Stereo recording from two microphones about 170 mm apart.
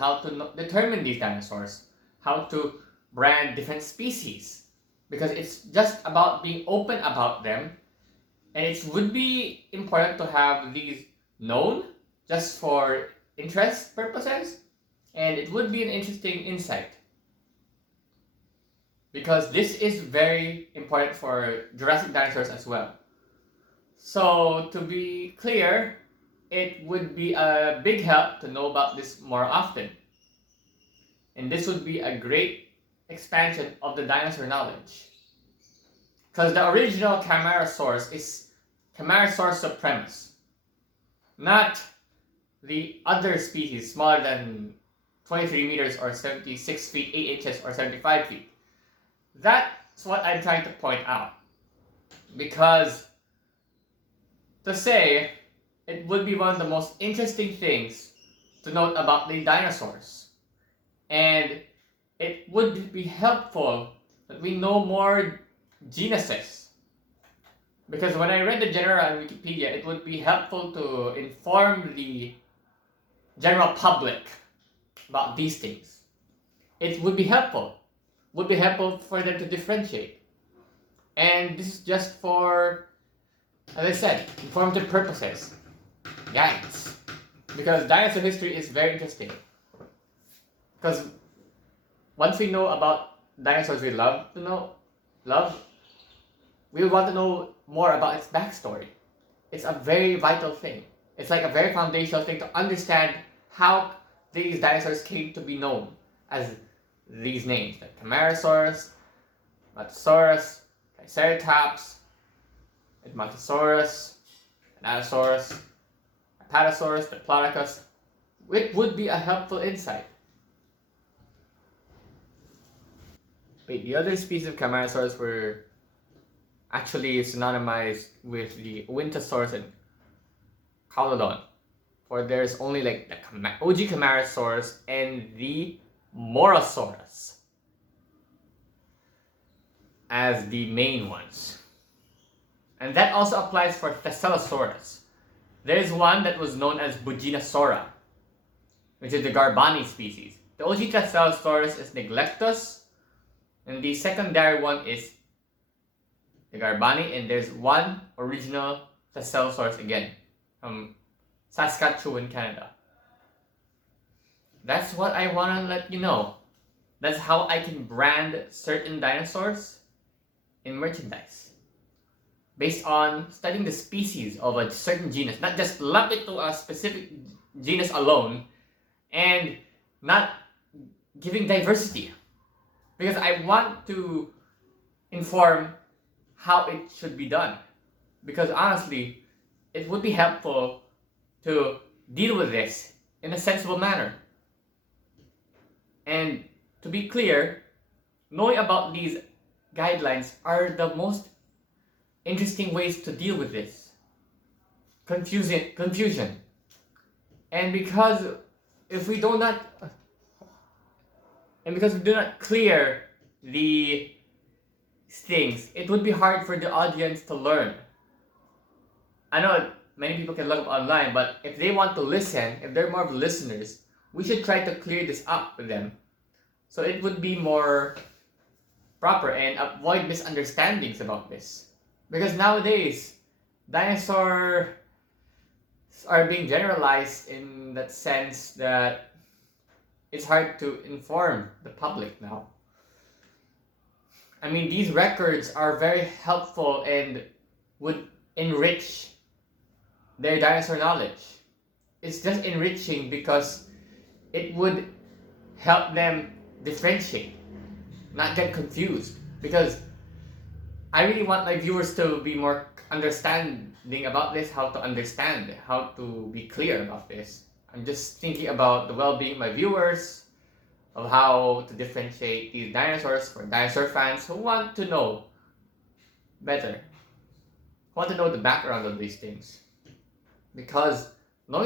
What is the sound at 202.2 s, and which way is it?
Speech, 10° right (ahead or behind).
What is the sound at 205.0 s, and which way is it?
Speech, 10° right (ahead or behind).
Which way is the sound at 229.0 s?
20° right (ahead or behind).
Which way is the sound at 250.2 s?
20° right (ahead or behind).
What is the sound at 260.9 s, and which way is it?
Speech, 20° right (ahead or behind).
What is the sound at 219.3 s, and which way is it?
Speech, 10° right (ahead or behind).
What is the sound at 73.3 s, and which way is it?
Speech, 25° right (ahead or behind).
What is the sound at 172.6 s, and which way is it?
Speech, 10° right (ahead or behind).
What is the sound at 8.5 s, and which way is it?
Speech, 20° right (ahead or behind).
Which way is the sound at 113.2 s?
20° right (ahead or behind).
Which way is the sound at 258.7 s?
15° right (ahead or behind).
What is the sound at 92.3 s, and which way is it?
Speech, 20° right (ahead or behind).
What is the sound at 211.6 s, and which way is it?
Speech, 10° right (ahead or behind).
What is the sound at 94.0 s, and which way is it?
Speech, 20° right (ahead or behind).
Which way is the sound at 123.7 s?
15° right (ahead or behind).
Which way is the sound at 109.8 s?
20° right (ahead or behind).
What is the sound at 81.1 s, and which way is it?
Speech, 25° right (ahead or behind).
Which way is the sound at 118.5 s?
20° right (ahead or behind).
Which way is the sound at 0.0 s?
20° right (ahead or behind).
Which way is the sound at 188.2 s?
10° right (ahead or behind).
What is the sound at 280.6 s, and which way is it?
Speech, 20° right (ahead or behind).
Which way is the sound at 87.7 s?
25° right (ahead or behind).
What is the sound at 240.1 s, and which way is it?
Speech, 20° right (ahead or behind).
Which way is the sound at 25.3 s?
20° right (ahead or behind).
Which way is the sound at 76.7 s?
25° right (ahead or behind).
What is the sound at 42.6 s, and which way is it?
Speech, 20° right (ahead or behind).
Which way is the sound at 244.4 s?
20° right (ahead or behind).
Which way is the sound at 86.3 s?
25° right (ahead or behind).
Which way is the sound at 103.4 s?
20° right (ahead or behind).